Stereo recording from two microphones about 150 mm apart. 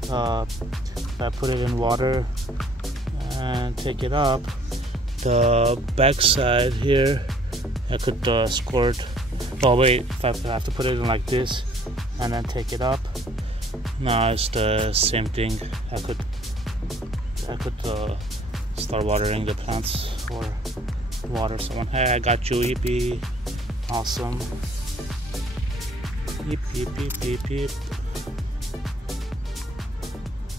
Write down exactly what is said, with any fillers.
uh, I put it in water and take it up. The back side here, I could uh, squirt. Oh wait, if I have to put it in like this and then take it up. No, it's the same thing. I could, I could uh, start watering the plants or water someone. Hey, I got you, Eepy. Awesome. Eep, eep, eep, eep, eep.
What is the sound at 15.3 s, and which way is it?
Speech, 45° right (ahead or behind).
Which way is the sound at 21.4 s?
35° right (ahead or behind).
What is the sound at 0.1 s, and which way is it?
Speech, 30° right (ahead or behind).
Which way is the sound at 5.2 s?
45° right (ahead or behind).